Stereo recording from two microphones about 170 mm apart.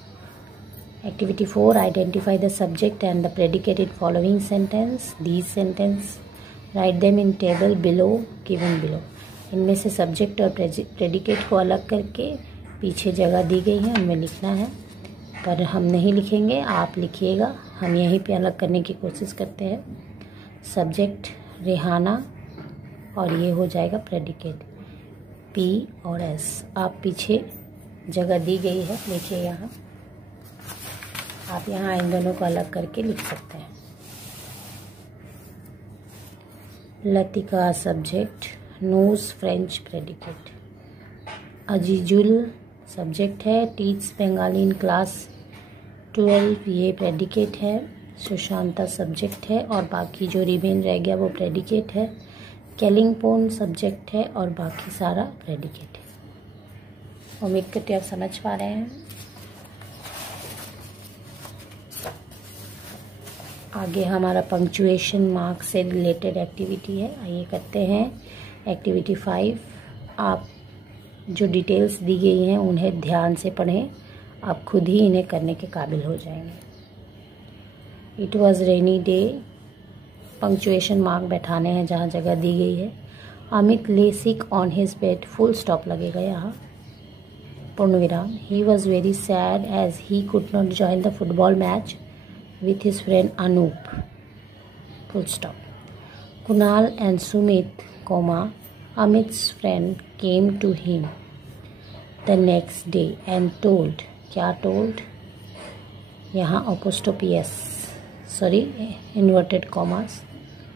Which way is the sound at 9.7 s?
15° right (ahead or behind).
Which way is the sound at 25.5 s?
20° right (ahead or behind).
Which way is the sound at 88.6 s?
20° right (ahead or behind).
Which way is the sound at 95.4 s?
25° right (ahead or behind).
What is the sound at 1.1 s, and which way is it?
A woman's voice, 15° right (ahead or behind).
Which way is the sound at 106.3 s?
25° right (ahead or behind).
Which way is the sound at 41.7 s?
15° right (ahead or behind).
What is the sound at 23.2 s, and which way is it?
A woman's voice, 20° right (ahead or behind).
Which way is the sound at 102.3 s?
25° right (ahead or behind).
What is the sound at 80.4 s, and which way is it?
A woman's voice, 20° right (ahead or behind).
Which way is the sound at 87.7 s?
20° right (ahead or behind).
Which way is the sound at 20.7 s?
20° right (ahead or behind).